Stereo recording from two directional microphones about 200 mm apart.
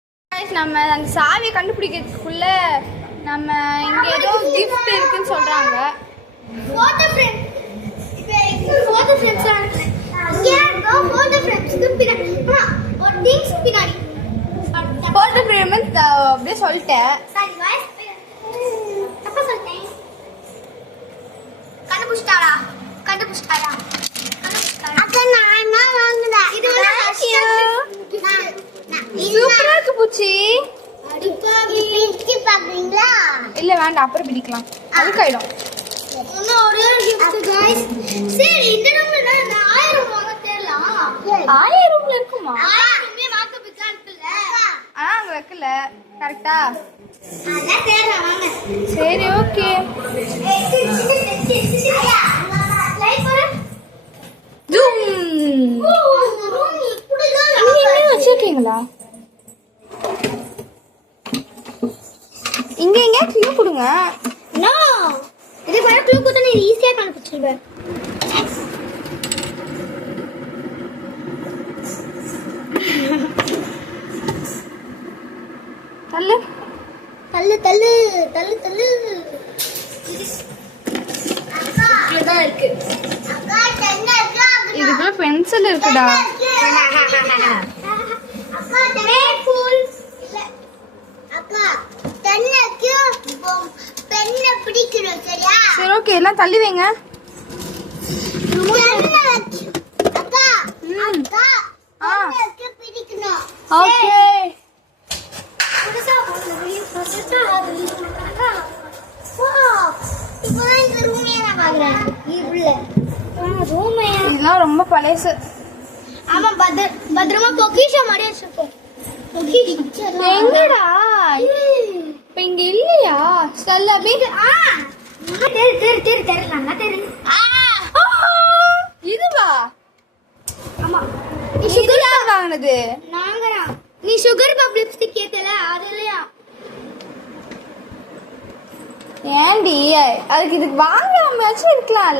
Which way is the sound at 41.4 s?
20° right (ahead or behind).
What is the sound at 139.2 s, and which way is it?
A woman's voice, 15° right (ahead or behind).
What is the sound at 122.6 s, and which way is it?
A woman's voice, 15° right (ahead or behind).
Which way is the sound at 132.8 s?
30° right (ahead or behind).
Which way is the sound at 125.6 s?
20° left (ahead or behind).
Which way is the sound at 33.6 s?
Centre (ahead or behind).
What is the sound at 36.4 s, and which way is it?
A child's voice, 60° right (ahead or behind).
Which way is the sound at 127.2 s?
25° right (ahead or behind).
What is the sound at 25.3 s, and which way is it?
Child singing, 30° left (ahead or behind).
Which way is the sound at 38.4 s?
55° right (ahead or behind).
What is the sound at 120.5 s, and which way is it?
A child's voice, 30° left (ahead or behind).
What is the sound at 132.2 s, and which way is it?
A woman's voice, centre (ahead or behind).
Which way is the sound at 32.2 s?
10° right (ahead or behind).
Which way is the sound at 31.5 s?
30° right (ahead or behind).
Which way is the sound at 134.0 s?
50° right (ahead or behind).